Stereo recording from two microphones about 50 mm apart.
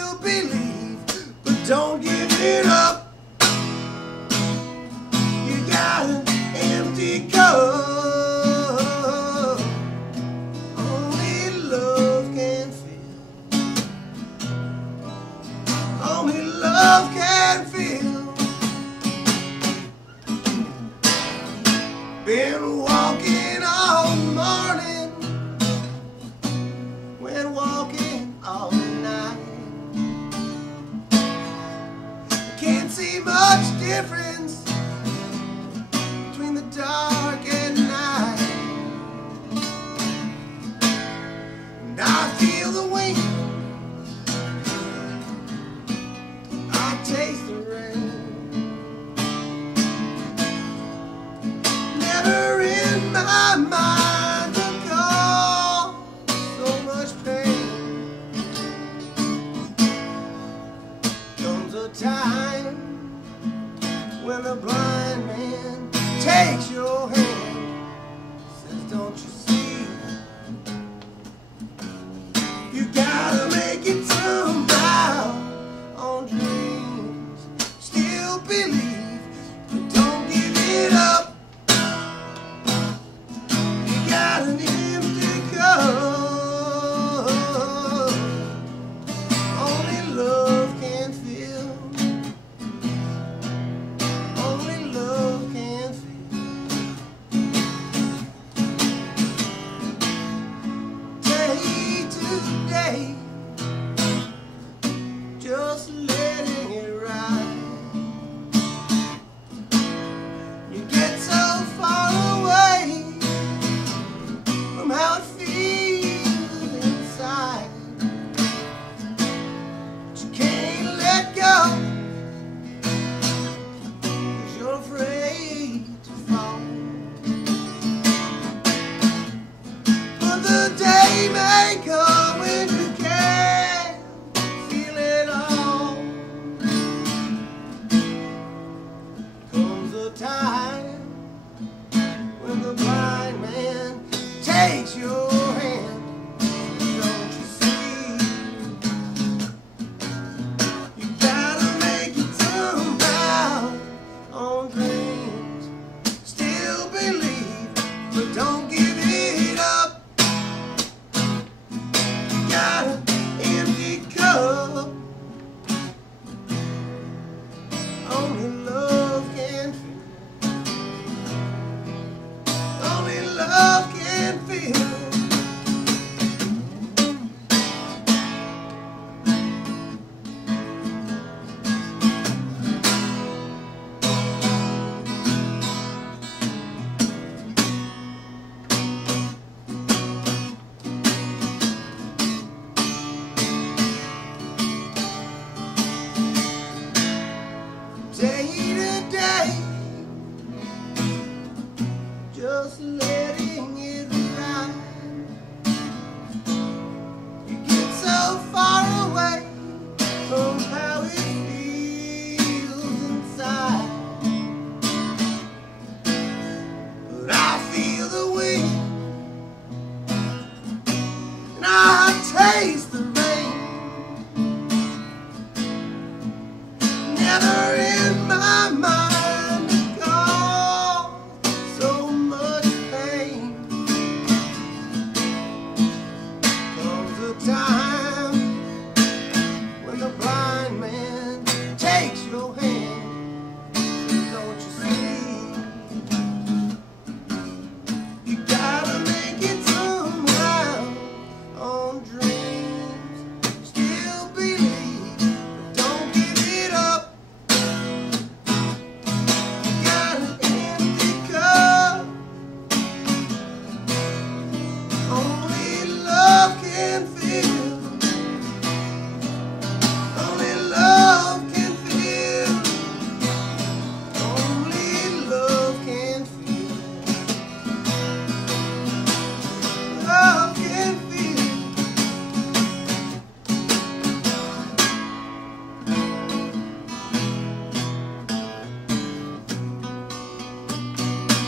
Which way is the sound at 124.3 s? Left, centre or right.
Centre.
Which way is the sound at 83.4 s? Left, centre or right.
Centre.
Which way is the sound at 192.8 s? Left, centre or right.
Centre.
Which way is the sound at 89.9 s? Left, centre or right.
Centre.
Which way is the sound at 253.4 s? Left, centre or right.
Centre.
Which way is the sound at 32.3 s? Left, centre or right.
Centre.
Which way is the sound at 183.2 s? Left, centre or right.
Centre.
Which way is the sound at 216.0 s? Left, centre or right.
Centre.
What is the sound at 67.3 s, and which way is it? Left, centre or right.
Music, centre.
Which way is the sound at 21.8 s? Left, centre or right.
Centre.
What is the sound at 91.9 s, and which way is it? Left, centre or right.
Music, centre.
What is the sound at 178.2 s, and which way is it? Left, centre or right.
Music, centre.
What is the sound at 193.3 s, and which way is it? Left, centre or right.
Music, centre.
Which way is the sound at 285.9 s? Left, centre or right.
Centre.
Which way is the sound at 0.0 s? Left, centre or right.
Centre.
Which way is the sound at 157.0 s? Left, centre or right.
Centre.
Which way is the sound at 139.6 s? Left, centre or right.
Centre.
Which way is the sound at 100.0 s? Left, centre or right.
Centre.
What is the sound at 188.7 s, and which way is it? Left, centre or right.
Music, centre.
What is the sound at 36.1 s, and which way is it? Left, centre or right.
Music, centre.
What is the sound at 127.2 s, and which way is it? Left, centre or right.
Music, centre.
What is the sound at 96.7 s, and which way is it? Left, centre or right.
Music, centre.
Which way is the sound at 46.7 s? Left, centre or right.
Centre.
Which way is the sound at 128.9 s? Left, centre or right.
Centre.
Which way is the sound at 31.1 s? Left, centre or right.
Centre.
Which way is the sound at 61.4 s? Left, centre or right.
Centre.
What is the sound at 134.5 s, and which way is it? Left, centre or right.
Music, centre.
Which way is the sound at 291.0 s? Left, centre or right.
Centre.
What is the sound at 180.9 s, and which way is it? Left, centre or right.
Music, centre.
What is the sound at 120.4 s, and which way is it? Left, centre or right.
Music, centre.